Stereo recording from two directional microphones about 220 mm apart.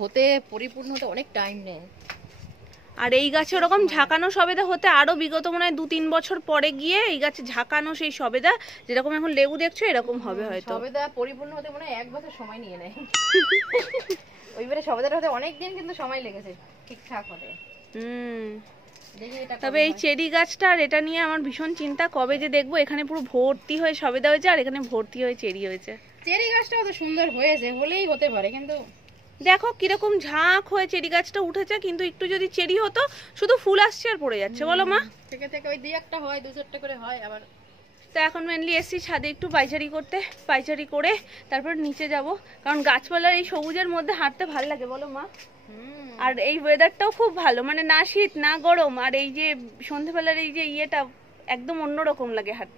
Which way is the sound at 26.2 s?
50° right (ahead or behind).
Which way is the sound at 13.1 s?
Centre (ahead or behind).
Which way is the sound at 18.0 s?
Centre (ahead or behind).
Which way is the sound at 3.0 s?
Centre (ahead or behind).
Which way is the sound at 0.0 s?
45° right (ahead or behind).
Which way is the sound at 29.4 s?
Centre (ahead or behind).